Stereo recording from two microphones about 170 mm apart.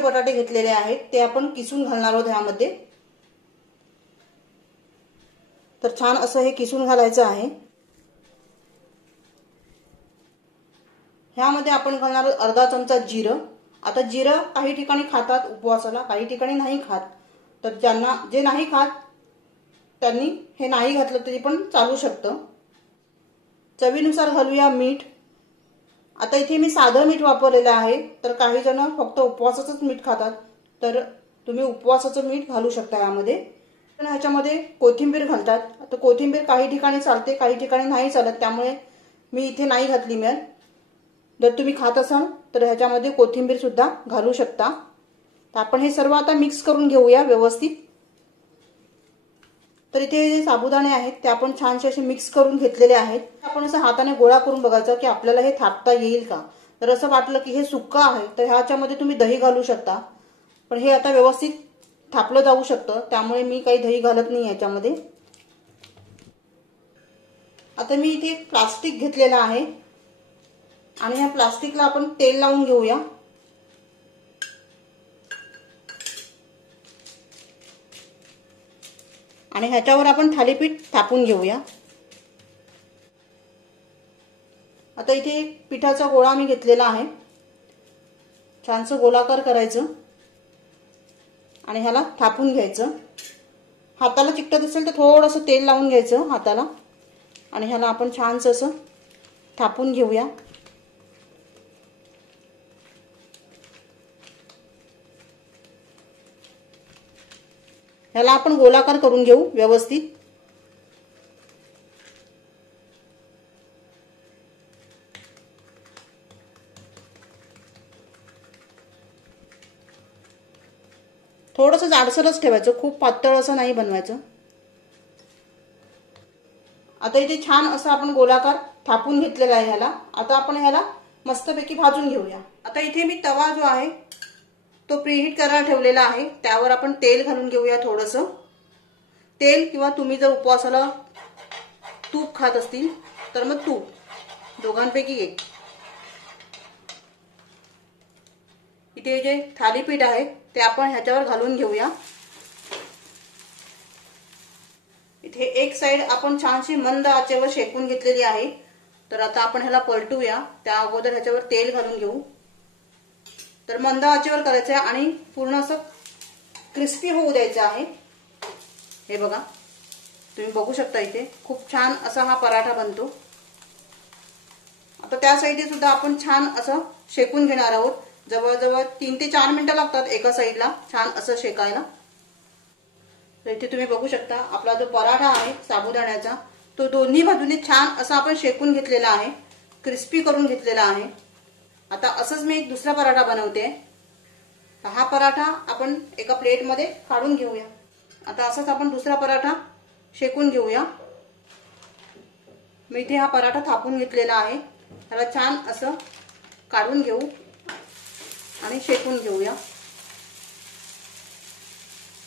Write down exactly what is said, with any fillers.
बटाटे घेतलेले आहेत ते आपण किसून घालणार आहोत ह्यामध्ये। तर छान असं हे किसून घालायचं आहे। ह्यामध्ये आपण घालणार आहोत अर्धा चमचा जिरं। आता जिरं काही ठिकाणी खातात उपवासाला, काही ठिकाणी नाही खात, तर ज्यांना जे नाही खात त्यांनी हे नाही घातलं तरी पण चालू शकतं। चवीनुसार घालूया मीठ। आता इथे मी साधं मीठ वापरलेलं आहे, तर काही जण फक्त उपवासाचंच मीठ खातात, तर तुम्ही उपवासाचं मीठ घालू शकता यामध्ये। पण ह्याच्यामध्ये कोथिंबीर घालतात, आता कोथिंबीर काही ठिकाणी चालते काही ठिकाणी नाही चालत, त्यामुळे मी इथे नाही घातली मिळेल। जर तुम्ही खात असाल तर ह्याच्यामध्ये कोथिंबीर सुद्धा घालू शकता। तर आपण हे सर्व आता मिक्स करून घेऊया व्यवस्थित। तर इथे जे साबुदाणे आहेत ते आपण छानसे असे मिक्स करून घेतलेले आहेत। आपण असं हाताने गोळा करून बघायचं की आपल्याला हे थापता येईल का। तर असं वाटलं की हे सुक्क आहे तर ह्याच्यामध्ये तुम्ही दही घालू शकता, पण हे आता व्यवस्थित थापलं जाऊ शकतं, त्यामुळे मी काही दही घालत नाही याच्यामध्ये। आता मी इथे प्लास्टिक घेतलेलं आहे आणि ह्या प्लास्टिकला आपण तेल लावून घेऊया। आणि ह्याच्यावर आपण थालीपीठ थापून घेऊया। आता इथे पिठाचा गोळा मी घेतलेला आहे, छानसं गोलाकार करायचं आणि ह्याला थापून घ्यायचं। हाताला चिकटत असेल तर थोडंसं तेल लावून घ्यायचं हाताला आणि ह्याला आपण छानसं असं थापून घेऊया। ह्याला आपण गोलाकार करून घेऊ व्यवस्थित। थोडंसं जाडसरच ठेवायचं, खूप पातळ असं नाही बनवायचं। आता इथे छान असं आपण गोलाकार थापून घेतलेला आहे ह्याला। आता आपण ह्याला मस्तपैकी भाजून घेऊया। आता इथे मी तवा जो आहे तो प्रीहीट करायला ठेवलेला आहे, त्यावर आपण तेल घालून घेऊया थोडंसं तेल, किंवा तुम्ही जर उपवासाला तूप खात असतील तर मग तूप, दोघांपैकी एक। इथे जे थालीपीठ आहे ते आपण ह्याच्यावर घालून घेऊया। इथे एक साइड आपण छानशी मंद आचेवर शेकून घेतलेली आहे, तर आता आपण ह्याला पलटूया। त्या अगोदर ह्याच्यावर तेल घालून घेऊ। तर मंद आचेवर करायचं आहे आणि पूर्ण असं क्रिस्पी होऊ द्यायचं आहे। हे बघा, तुम्ही बघू शकता इथे खूप छान असा हा पराठा बनतो। आता त्या साईडने सुद्धा आपण छान असं शेकून घेणार आहोत। जवळजवळ तीन ते चार मिनिटं लागतात एका साईडला छान असं शेकायला। तर इथे तुम्ही बघू शकता आपला जो पराठा आहे साबुदाण्याचा तो दोन्ही बाजूने छान असा आपण शेकून घेतलेला आहे, क्रिस्पी करून घेतलेला आहे। आता असंच मी एक दुसरा पराठा बनवते। हा पराठा आपण एका प्लेटमध्ये काढून घेऊया। आता असंच आपण दुसरा पराठा शेकून घेऊया। मी इथे हा पराठा थापून घेतलेला आहे, त्याला छान असं काढून घेऊ आणि शेकून घेऊया।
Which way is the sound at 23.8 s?
40° left (ahead or behind).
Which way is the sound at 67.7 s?
45° left (ahead or behind).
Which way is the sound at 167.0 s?
60° left (ahead or behind).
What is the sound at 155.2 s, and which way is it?
A woman's voice, 65° left (ahead or behind).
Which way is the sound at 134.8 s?
75° left (ahead or behind).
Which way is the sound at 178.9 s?
70° left (ahead or behind).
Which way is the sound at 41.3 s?
45° left (ahead or behind).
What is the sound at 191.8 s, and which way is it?
A woman's voice, 65° left (ahead or behind).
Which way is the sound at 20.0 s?
45° left (ahead or behind).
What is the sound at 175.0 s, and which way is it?
A woman's voice, 70° left (ahead or behind).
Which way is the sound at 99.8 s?
35° left (ahead or behind).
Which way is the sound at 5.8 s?
40° left (ahead or behind).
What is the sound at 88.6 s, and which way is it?
Speech, 45° left (ahead or behind).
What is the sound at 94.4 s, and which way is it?
A woman's voice, 40° left (ahead or behind).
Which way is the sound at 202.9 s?
70° left (ahead or behind).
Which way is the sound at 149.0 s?
65° left (ahead or behind).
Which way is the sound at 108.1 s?
45° left (ahead or behind).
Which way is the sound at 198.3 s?
70° left (ahead or behind).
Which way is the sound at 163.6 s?
75° left (ahead or behind).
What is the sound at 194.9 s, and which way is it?
A woman's voice, 70° left (ahead or behind).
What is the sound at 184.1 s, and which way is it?
A woman's voice, 60° left (ahead or behind).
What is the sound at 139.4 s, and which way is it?
A woman's voice, 75° left (ahead or behind).